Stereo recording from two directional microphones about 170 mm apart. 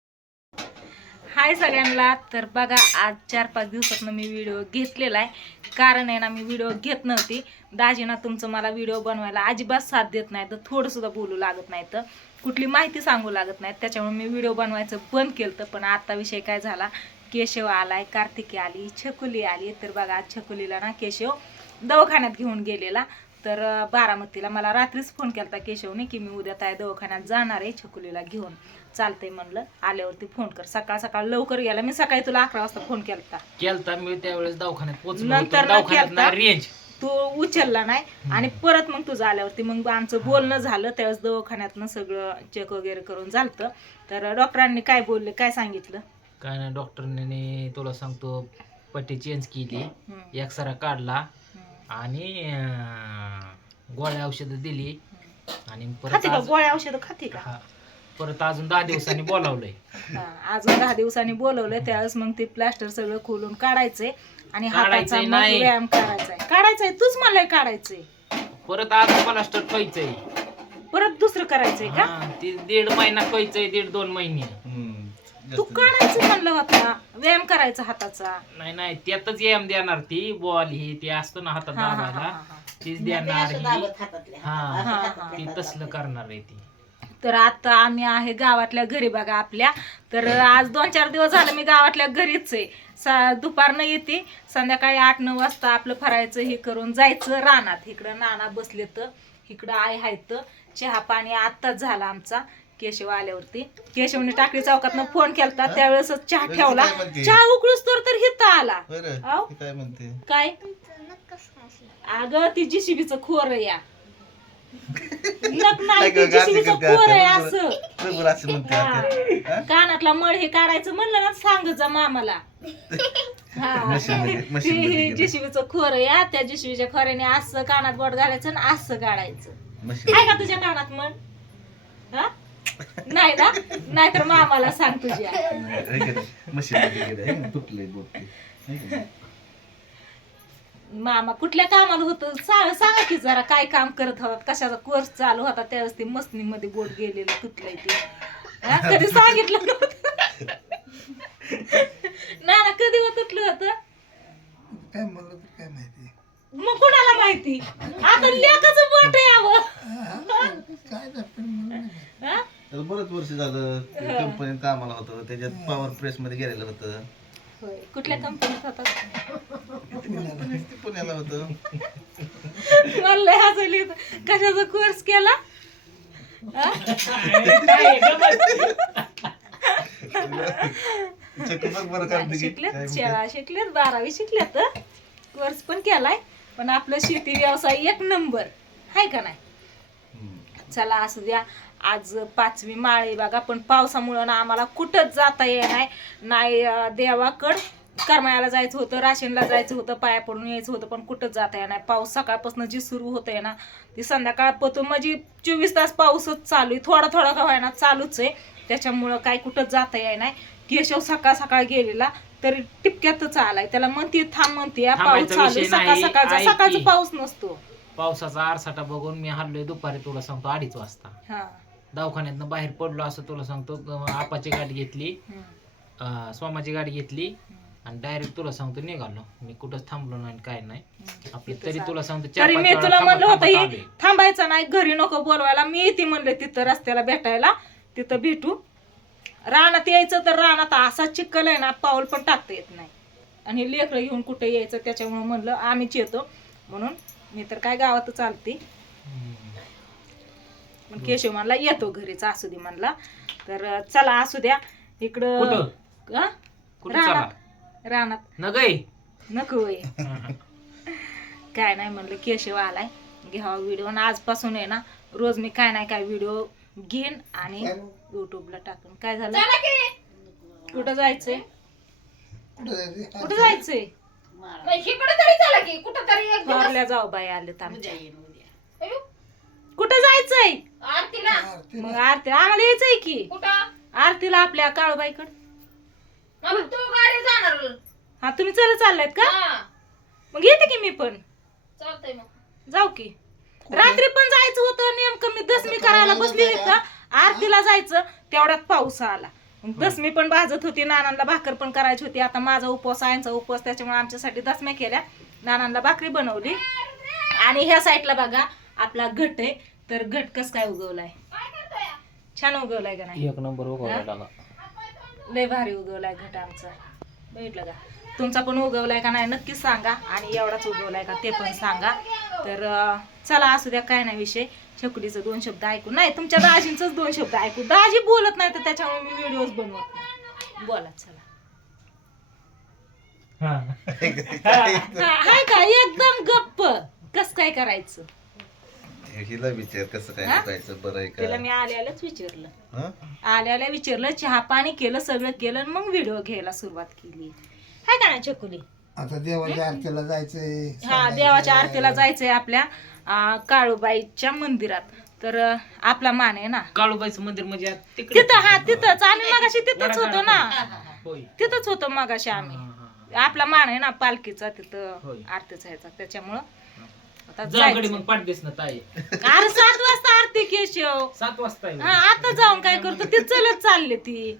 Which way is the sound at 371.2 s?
25° right (ahead or behind).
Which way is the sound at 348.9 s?
40° left (ahead or behind).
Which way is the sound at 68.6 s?
Centre (ahead or behind).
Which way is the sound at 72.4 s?
5° right (ahead or behind).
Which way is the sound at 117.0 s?
35° right (ahead or behind).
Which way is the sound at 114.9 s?
20° left (ahead or behind).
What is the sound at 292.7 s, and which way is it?
A woman's voice, 10° right (ahead or behind).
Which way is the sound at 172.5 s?
25° right (ahead or behind).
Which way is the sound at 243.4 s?
30° right (ahead or behind).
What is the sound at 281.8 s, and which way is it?
A woman's voice, 15° right (ahead or behind).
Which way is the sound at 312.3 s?
15° right (ahead or behind).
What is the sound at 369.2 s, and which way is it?
Speech, 10° right (ahead or behind).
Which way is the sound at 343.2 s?
20° right (ahead or behind).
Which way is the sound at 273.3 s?
20° right (ahead or behind).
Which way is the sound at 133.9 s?
35° right (ahead or behind).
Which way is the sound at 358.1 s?
10° left (ahead or behind).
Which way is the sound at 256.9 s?
15° right (ahead or behind).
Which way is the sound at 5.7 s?
5° right (ahead or behind).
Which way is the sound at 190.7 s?
20° right (ahead or behind).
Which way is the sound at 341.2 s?
30° right (ahead or behind).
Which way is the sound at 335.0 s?
35° right (ahead or behind).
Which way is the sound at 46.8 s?
5° left (ahead or behind).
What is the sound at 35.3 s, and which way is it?
A woman's voice, 10° right (ahead or behind).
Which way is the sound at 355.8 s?
10° left (ahead or behind).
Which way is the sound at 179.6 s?
15° right (ahead or behind).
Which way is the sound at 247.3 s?
15° right (ahead or behind).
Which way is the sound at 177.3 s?
20° right (ahead or behind).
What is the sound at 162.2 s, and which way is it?
Speech, 40° right (ahead or behind).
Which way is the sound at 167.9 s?
25° right (ahead or behind).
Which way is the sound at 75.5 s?
15° right (ahead or behind).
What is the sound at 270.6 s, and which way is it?
A woman's voice, 25° right (ahead or behind).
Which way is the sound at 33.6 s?
Centre (ahead or behind).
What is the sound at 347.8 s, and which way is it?
A woman's voice, 30° right (ahead or behind).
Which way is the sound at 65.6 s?
15° right (ahead or behind).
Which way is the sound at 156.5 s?
35° right (ahead or behind).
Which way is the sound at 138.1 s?
45° right (ahead or behind).